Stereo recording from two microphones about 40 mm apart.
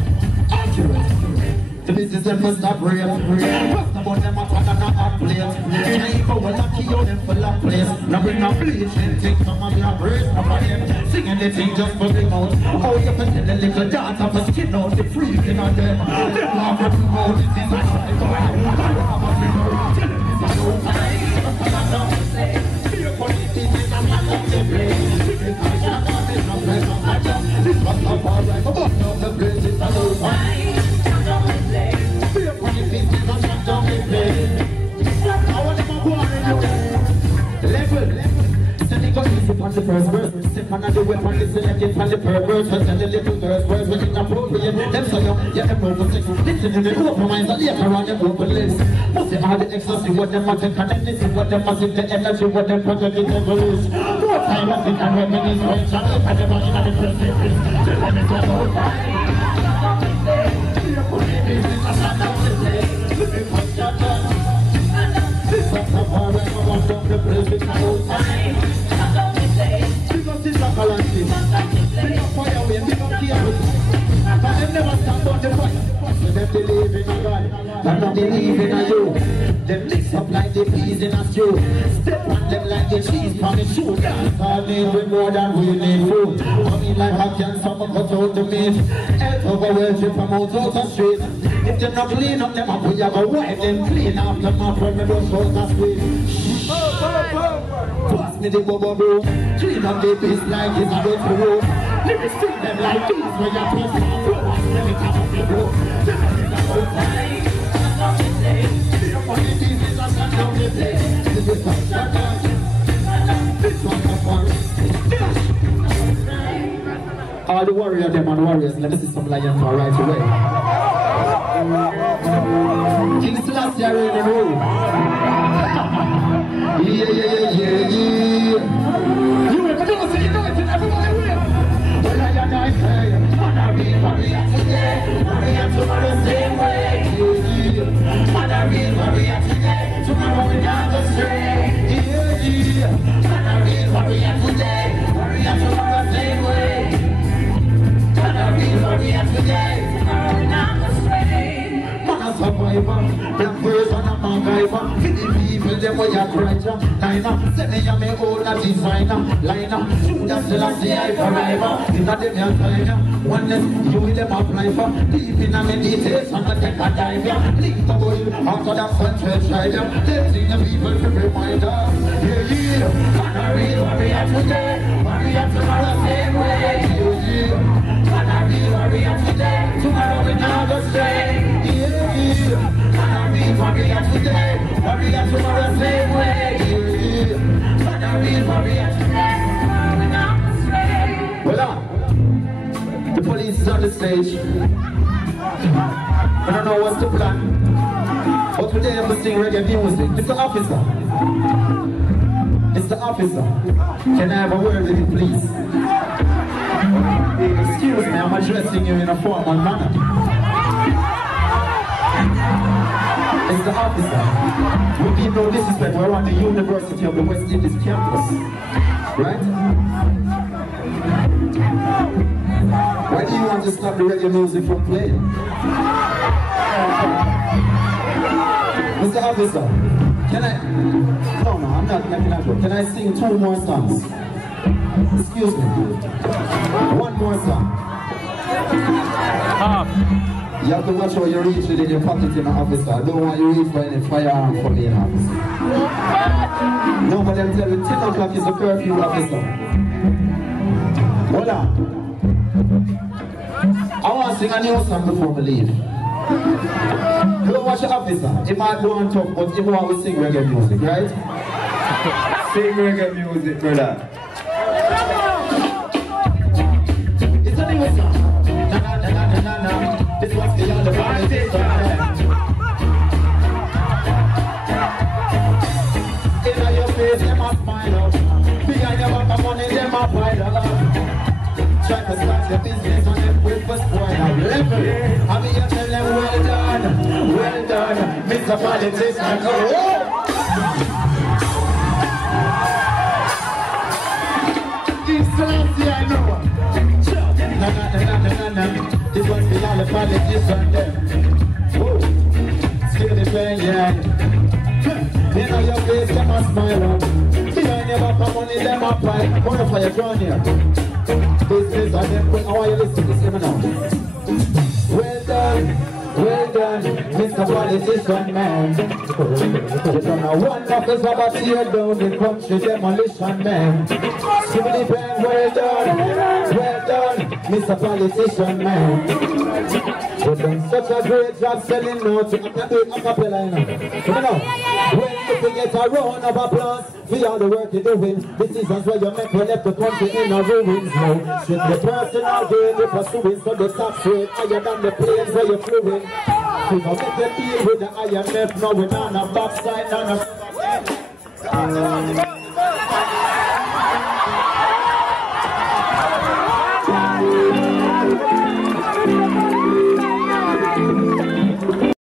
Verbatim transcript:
The business them must not break. About them attack and not hot place. Can't even well lucky you them full of place. Now bring a bleach and take some of your brace. About them singing the thing just for the out. Oh, you can tell the little dance of a skin out the freaking on them. Them laugh at me out. This is a try for you. I have a mirror. Tell them this is no time. I'm not to say. Be a politician, I'm not up to blame. I can't have this no place on my job. This was not alright. But now the place is a no time. Be a politician, I'm not up to blame. I want to go on anyway. Level, level. Sending go easy on the first verse. Second of the weapon is selected from the third verse. First and the little girls' words when it's appropriate. Them so young, yeah, them over six. Listen to the compromise and later on them open lips. Must all the ecstasy, what them must connect. This is what them must the energy, what them project is evolution. More time I think I'm reminiscing. When it's not I never in the first place. Just let me talk about time. Be a politician, I'm not up to play. Look at what you're done. This is the power I want to the place with my old time. Because it's a balance. Big up fire, we big up here. But them never stand on the fight. So them believe in a God, but not believe in a you. Them mix up like the peas in a stew. Step on them like the cheese on the shoe. Dance all need with more than we need food. Come in like a can, some cut out the meat. Health over worship from out out the street. If them not clean up them up, we have a wipe them clean after them up when we don't show the squeeze. Pass me the bubble bro. Clean up the piece like it's a good for road. Let me sing them like these when you press my flow. Let me come up the road. Let me sing the whole time. I'm not the same. Be a funny piece is I'm not the same. This is a shot on. This one's a fun. All the warrior them and warriors, let me see some lions for right away. King Selassie are in the room. Yeah, yeah, yeah, yeah, yeah. You will know, say you know it, and everybody will. Well, I and I say, man, I read Maria today, Maria tomorrow same way. Yeah, yeah. Man, I read Maria today, tomorrow we not go stray. Yeah, yeah. Man, I read Maria today, Maria tomorrow same way. Man, I read Maria today, tomorrow we not go stray. Man, a survivor, black person and a MacGyver. For the people, them way a cry. Liner, send me a me own a designer. Liner, shoot that Selassie I forever. In a them ya time, oneness, you will them apply for. Deep in a meditation, and take a dive ya. Link the boy, after that sunset tribe ya. Let's sing the people to remind us. Yeah, yeah, man I read Maria today, Maria tomorrow same way. Yeah, yeah, man I read Maria today, tomorrow we not go stray. Yeah, yeah, man I read Maria today, Maria tomorrow same way. Yeah, man I read Maria today, tomorrow we not go stray. Well, The police is on the stage. I don't know what's the plan, but we're there to sing reggae music. Mister Officer, Mister Officer, can I have a word with you, please? Excuse me, I'm addressing you in a formal manner. Mister Officer, we give no disrespect. We're on the University of the West Indies campus, right? Why do you want to stop the reggae music from playing? Mister Officer, can I... No, no, I'm not making that joke. Can I sing two more songs? Excuse me. One more song. Ah. You have to watch how you reach it in your pocket, you know, officer. I don't want you to reach for any firearm for me, you know, officer. No, but I'll tell you, ten o'clock is the curfew, officer. Hold on. I want to sing a new song before we leave. Don't watch the officer. He might go on top, but he want to sing reggae music, right? Sing reggae music, brother. It's a new song. Na na na na na na. This one's for all the parties. In your face, them a smile up. Behind your back, money, them a pile up. Try to start your business on them quick for spoil now. Level. I mean, you tell them well done, well done, Mister Politician. Oh! Excellency, I know. Na na na na na na. This one's for all the politicians them. Whoa. Still the playing, yeah. In on your face, them a smile up. Behind your back, money, them a pile. More for your crown here. Business and then put, I want you to listen to this now. Well done, well done, Mister Politician man. You done a wonderful job of tear down the country demolition man. Simply bang, well done, well done, Mister Politician man. You done such a great job selling notes. I can do it a cappella, you know. Come on. When you forget a round of applause for all the work you're doing, decisions where you make, we left the country in a ruins now. With the personal gain you're pursuing, so the top rate higher than the planes where you're fluing. So now make a deal with the I M F, now we're on a backside, on a...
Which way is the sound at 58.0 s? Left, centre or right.
Centre.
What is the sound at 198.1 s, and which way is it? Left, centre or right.
Music, centre.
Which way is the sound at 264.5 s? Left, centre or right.
Centre.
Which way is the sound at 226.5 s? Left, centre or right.
Centre.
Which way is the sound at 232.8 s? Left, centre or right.
Centre.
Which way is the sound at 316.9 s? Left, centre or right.
Centre.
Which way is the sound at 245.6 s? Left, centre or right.
Centre.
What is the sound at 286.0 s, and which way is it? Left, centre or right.
Music, centre.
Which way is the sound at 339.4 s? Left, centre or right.
Centre.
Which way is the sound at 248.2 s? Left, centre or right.
Right.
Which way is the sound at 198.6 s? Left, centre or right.
Centre.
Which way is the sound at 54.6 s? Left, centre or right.
Centre.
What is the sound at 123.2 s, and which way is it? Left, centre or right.
Music, centre.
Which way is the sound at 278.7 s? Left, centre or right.
Right.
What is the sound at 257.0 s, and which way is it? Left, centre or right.
Music, centre.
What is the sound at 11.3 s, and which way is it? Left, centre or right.
Music, right.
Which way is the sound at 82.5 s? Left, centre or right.
Right.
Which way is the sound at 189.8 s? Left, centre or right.
Centre.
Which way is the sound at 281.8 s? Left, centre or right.
Centre.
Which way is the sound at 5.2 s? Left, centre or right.
Right.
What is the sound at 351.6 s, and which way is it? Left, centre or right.
Music, centre.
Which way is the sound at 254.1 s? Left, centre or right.
Centre.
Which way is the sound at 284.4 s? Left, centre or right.
Right.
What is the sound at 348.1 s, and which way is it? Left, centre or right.
Music, centre.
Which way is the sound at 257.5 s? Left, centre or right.
Centre.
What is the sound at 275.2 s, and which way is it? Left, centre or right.
Music, centre.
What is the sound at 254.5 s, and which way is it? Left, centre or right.
A man's voice, right.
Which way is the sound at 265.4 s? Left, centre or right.
Centre.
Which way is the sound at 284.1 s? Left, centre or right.
Centre.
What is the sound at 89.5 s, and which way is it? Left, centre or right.
Speech, centre.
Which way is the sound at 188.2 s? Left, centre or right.
Right.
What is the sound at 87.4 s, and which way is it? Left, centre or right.
Music, right.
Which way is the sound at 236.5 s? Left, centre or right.
Centre.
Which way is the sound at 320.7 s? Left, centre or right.
Centre.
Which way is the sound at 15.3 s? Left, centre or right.
Centre.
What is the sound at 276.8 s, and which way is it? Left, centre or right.
Music, centre.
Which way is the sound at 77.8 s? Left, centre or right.
Centre.